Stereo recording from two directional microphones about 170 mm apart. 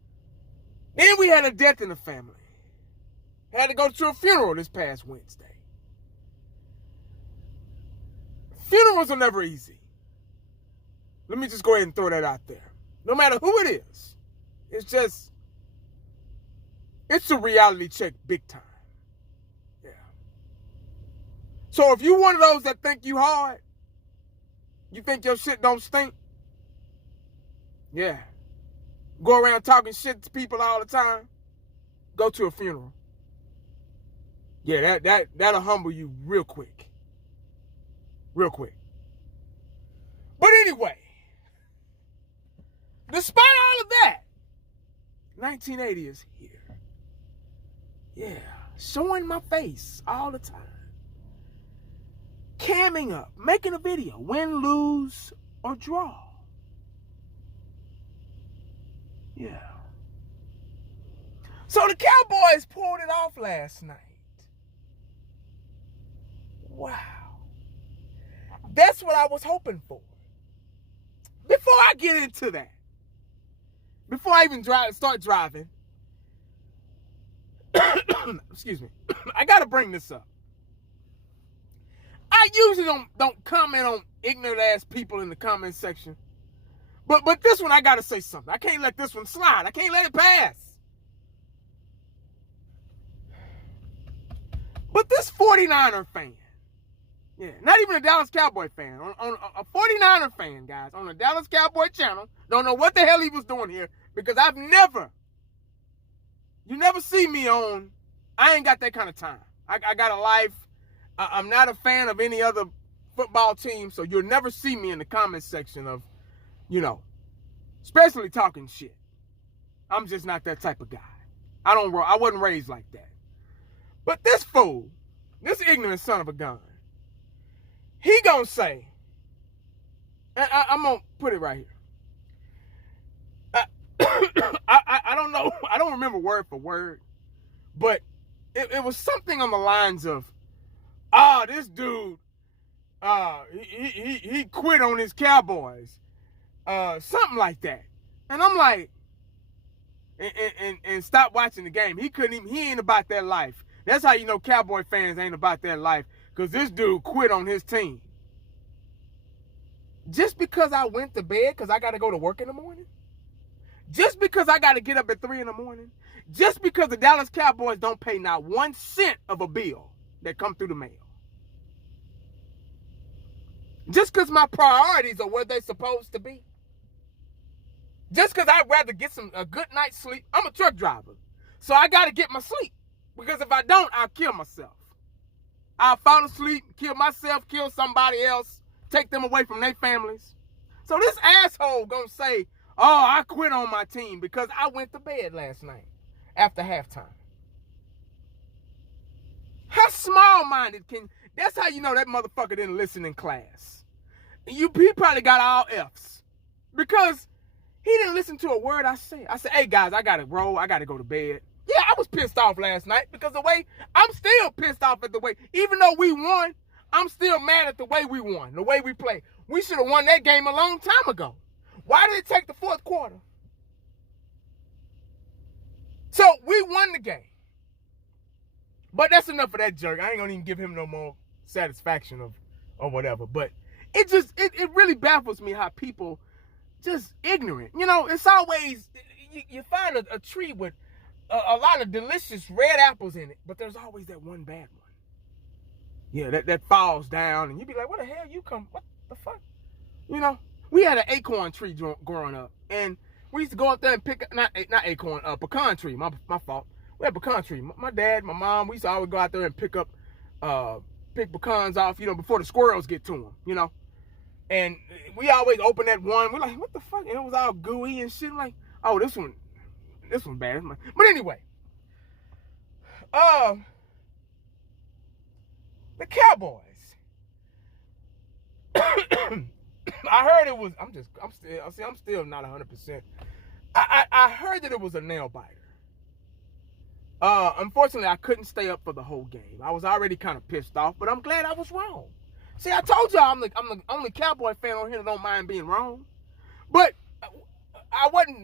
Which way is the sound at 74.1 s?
20° left (ahead or behind).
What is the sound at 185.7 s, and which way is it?
Speech, 20° left (ahead or behind).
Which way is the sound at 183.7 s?
25° left (ahead or behind).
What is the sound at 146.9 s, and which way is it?
Speech, 25° left (ahead or behind).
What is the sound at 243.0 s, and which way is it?
Speech, 30° left (ahead or behind).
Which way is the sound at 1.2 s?
25° left (ahead or behind).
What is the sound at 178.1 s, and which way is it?
Speech, 35° left (ahead or behind).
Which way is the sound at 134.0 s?
30° left (ahead or behind).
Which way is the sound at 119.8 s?
20° left (ahead or behind).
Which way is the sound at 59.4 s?
15° left (ahead or behind).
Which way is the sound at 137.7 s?
30° left (ahead or behind).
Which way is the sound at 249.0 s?
45° left (ahead or behind).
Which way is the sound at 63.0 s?
30° left (ahead or behind).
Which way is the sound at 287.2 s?
30° left (ahead or behind).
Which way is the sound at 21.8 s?
25° left (ahead or behind).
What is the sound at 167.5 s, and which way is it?
Speech, 15° left (ahead or behind).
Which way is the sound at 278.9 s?
30° left (ahead or behind).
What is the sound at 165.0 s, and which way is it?
Speech, 15° left (ahead or behind).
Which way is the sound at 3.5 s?
30° left (ahead or behind).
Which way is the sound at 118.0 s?
25° left (ahead or behind).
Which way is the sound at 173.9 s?
25° left (ahead or behind).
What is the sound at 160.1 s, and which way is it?
Speech, 25° left (ahead or behind).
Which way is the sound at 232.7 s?
50° left (ahead or behind).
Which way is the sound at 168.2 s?
30° left (ahead or behind).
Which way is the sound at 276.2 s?
30° left (ahead or behind).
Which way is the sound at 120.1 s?
30° left (ahead or behind).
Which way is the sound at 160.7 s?
25° left (ahead or behind).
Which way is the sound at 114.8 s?
20° left (ahead or behind).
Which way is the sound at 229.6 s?
30° left (ahead or behind).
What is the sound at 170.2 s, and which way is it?
A man's voice, 30° left (ahead or behind).